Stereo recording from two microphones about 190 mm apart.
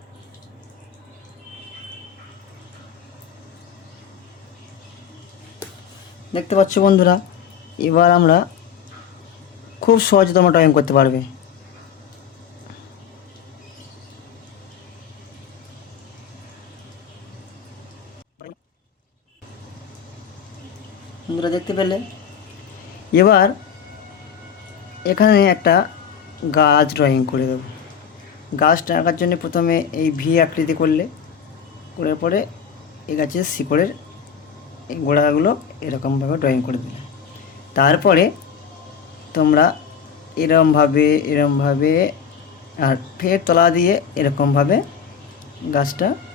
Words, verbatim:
দেখতে পাচ্ছ বন্ধুরা, এবার আমরা খুব সহজে তোমরা ড্রয়িং করতে পারবে। বন্ধুরা দেখতে পেলে, এবার এখানে একটা গাছ ড্রয়িং করে দেব। গাছটা আঁকার জন্য প্রথমে এই ভি আকৃতি করলে, করার পরে এই গাছের শিকড়ের এই গোড়াগুলো এরকমভাবে ড্রয়িং করে দিলে, তারপরে তোমরা এরকমভাবে এরকমভাবে আর ফের তলা দিয়ে এরকমভাবে গাছটা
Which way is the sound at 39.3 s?
50° left (ahead or behind).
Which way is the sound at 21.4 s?
25° left (ahead or behind).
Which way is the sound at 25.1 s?
55° left (ahead or behind).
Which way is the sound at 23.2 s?
55° left (ahead or behind).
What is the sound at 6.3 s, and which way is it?
Speech, 35° left (ahead or behind).